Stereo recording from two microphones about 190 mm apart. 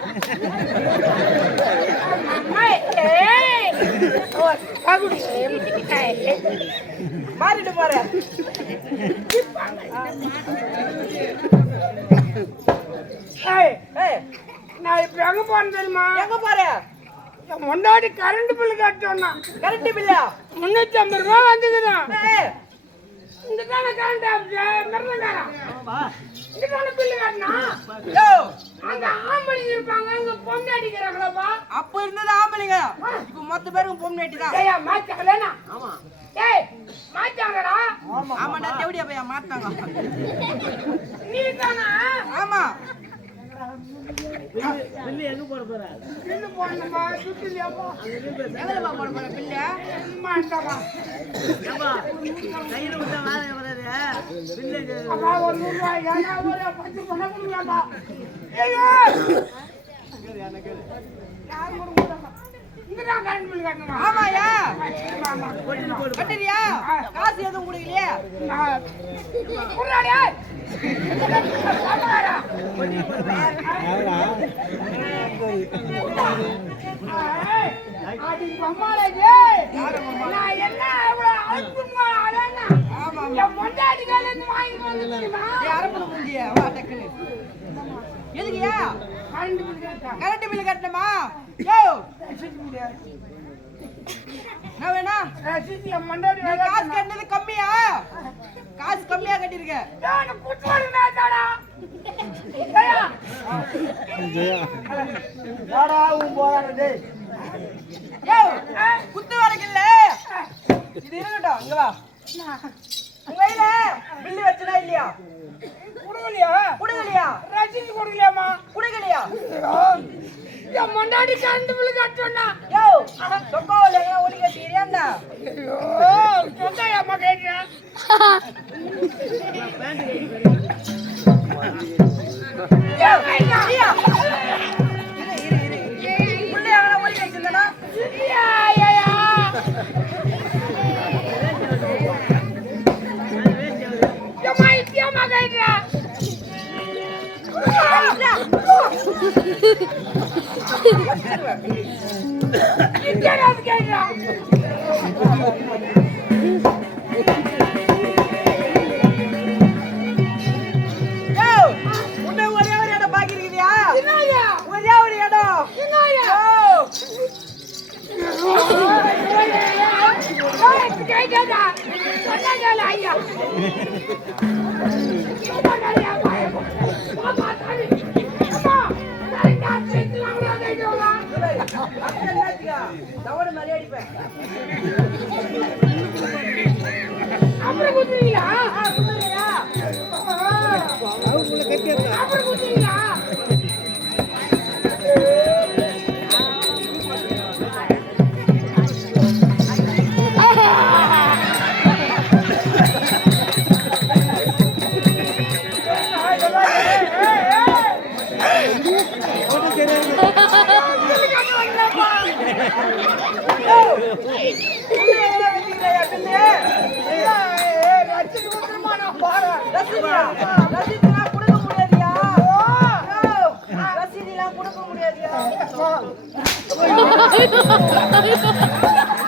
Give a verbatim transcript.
மாறிட்டு போறேன் நான் இப்ப எங்க போறேன் தெரியுமா? எங்க போறேன்? முன்னாடி கரண்ட் பில்லு கட்டோம்னா கரண்ட் பில்லா முன்னூத்தி ஐம்பது ரூபா வந்துக்குதான். இந்த தானே கரண்ட் இந்த தானே பில்லு கட்டினா அந்த ஆம்பளைங்க இருப்பாங்க, அங்க பொண்ணு அடிக்கிறாங்களப்பா. அப்ப இருந்தது ஆம்பளைங்க, இப்ப மொத்த பேருக்கு பொண்ணு அடிதான். மாச்சாங்களா? ஆமா. ஏய் மாச்சாங்கடா. ஆமா ஆமாடா, தேவடியா பையா மாட்டாங்க. நீ தானா? ஆமா. பில்லு எங்க போற போற? பில்லு போறணுமா? சுத்திலியாப்பா. எங்கடா போற போற பில்லு? மாட்டாமா. ஏப்பா கையில விட்டா வாங்க வராதே. பில்லு அப்பா ஒரு நூறு ரூபாய் ஏனா ஒரு பத்து பண கொடுங்கடா. ஏய் எனக்கு யார் கொடுங்கடா? இங்கடா கரண்ட் பில் கட்டணும். ஆமாயா. ஆமா போடு கட்டறியா? காசு எதுவும் கொடுக்கலையே. குறாடே. சாமாரா. ஆடா. ஆடி கம்மாலஜே. நான் என்ன அவள அழுத்துமா அடனா. ஆமா. என் மொண்டாடி கால இருந்து வாங்கி வந்துட்டீனா? யாரப்பட முடியா? வா டக்குனு. எதுக்கியா? கரண்ட் பில் கட்ட. கரண்ட் பில் கட்டணுமா? யோ நான் வேணா காசு கட்டினது கம்மியா? காசு கம்மியா கட்டிருக்க. குத்து வழக்கு இல்ல இது இருக்கட்டும். இங்க வா. உங்க பில்லு வச்சனா இல்லையா? குடுக்கலையா? குடுக்கலையா? ரசீது குடுக்கலையாமா? குடுக்கலையா? யா மண்டாடி கரண்ட் பில் கட்டறனா? யோ சொக்கோல எங்க ஓடி கட்டிறியாண்டா? ஐயோ சொக்கயா மகேறியா? யா கையா இரு இரு இரு புள்ள எங்க ஓடி கட்டிந்தனா? யா யா யா யா மைத்தியா மகேறியா? Get out, get out! Yo! Unna ஒரே ஒரு இடம் பாக்கி இருக்குதியா? என்னயா? ஒரே ஒரு இடம். என்னயா? யோ! ஏய், கேடா. சொன்னதல ஐயா. சொன்னதல ஐயா. பாப்பா தானி. அம்மா, நான் காட்சிட்டு வாங்கடா கேடா. அக்கல்லாட்டியா தவற மாதிரி அடிப்பேன். அப்புறம் குத்துறீங்களா? ஆ குத்துறீங்களா? அவங்கள கட்டியா? அப்புறம் குத்துறீங்களா? ரசீதிலாம் கொடுக்க முடியாதியா?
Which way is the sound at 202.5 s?
55° right (ahead or behind).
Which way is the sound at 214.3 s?
30° right (ahead or behind).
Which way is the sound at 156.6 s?
15° right (ahead or behind).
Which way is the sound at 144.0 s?
15° right (ahead or behind).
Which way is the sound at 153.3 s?
10° left (ahead or behind).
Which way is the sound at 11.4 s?
50° right (ahead or behind).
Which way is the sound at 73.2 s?
60° left (ahead or behind).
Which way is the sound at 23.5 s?
10° left (ahead or behind).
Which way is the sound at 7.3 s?
10° right (ahead or behind).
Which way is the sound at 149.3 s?
25° right (ahead or behind).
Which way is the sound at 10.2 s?
60° left (ahead or behind).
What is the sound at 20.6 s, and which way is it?
Speech, 10° left (ahead or behind).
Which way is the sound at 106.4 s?
15° right (ahead or behind).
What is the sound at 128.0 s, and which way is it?
Speech, 20° right (ahead or behind).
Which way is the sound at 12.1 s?
55° right (ahead or behind).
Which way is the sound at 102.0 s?
25° right (ahead or behind).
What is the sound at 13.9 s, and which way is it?
Speech, 10° right (ahead or behind).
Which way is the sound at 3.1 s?
5° left (ahead or behind).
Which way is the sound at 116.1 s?
15° left (ahead or behind).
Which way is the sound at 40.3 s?
25° right (ahead or behind).